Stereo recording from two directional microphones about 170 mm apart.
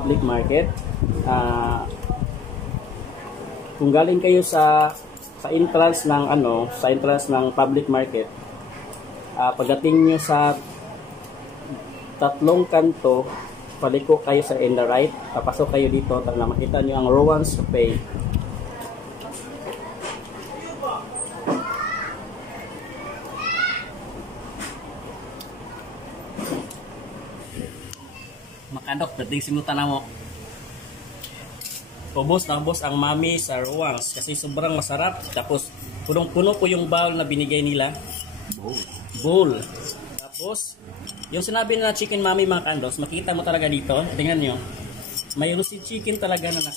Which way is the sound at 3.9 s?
20° left (ahead or behind).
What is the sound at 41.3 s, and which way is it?
Speech, 20° left (ahead or behind).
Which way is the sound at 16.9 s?
25° left (ahead or behind).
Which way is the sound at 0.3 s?
20° left (ahead or behind).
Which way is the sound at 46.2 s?
30° left (ahead or behind).